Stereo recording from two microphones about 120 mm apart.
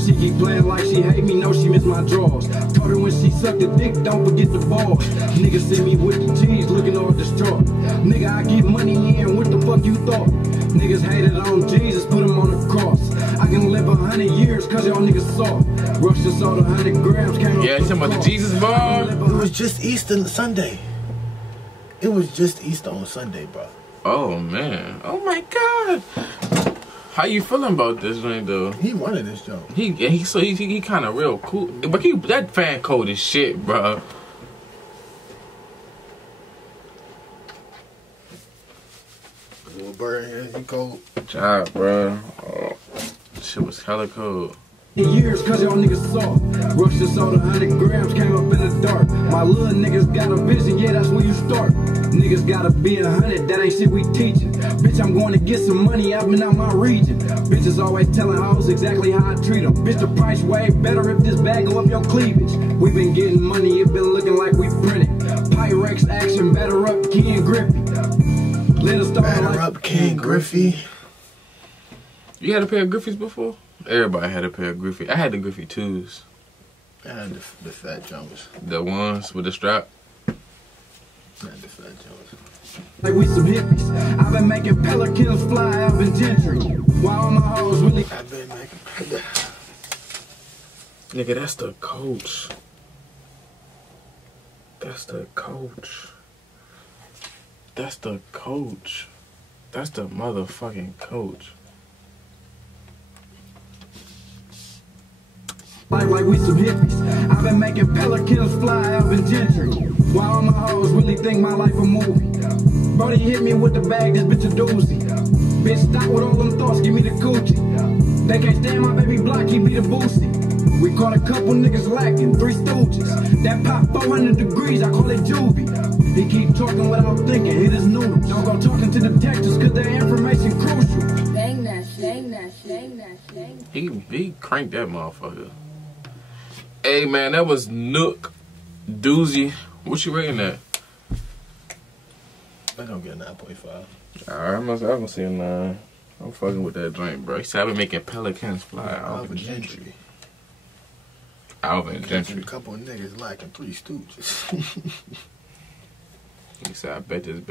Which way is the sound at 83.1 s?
20° right (ahead or behind).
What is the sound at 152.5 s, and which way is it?
Speech, 10° left (ahead or behind).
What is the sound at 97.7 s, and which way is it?
Speech, 5° right (ahead or behind).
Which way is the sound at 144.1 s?
10° right (ahead or behind).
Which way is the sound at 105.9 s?
15° right (ahead or behind).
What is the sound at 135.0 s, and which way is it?
Music, 10° right (ahead or behind).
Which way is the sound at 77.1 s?
10° left (ahead or behind).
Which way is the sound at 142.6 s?
10° left (ahead or behind).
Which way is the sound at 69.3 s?
10° left (ahead or behind).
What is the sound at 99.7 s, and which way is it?
Music, 10° right (ahead or behind).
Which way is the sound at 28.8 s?
5° left (ahead or behind).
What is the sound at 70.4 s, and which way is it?
Speech, 10° left (ahead or behind).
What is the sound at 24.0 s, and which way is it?
Speech, 10° right (ahead or behind).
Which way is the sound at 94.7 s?
15° right (ahead or behind).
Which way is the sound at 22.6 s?
10° left (ahead or behind).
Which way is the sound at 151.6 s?
15° right (ahead or behind).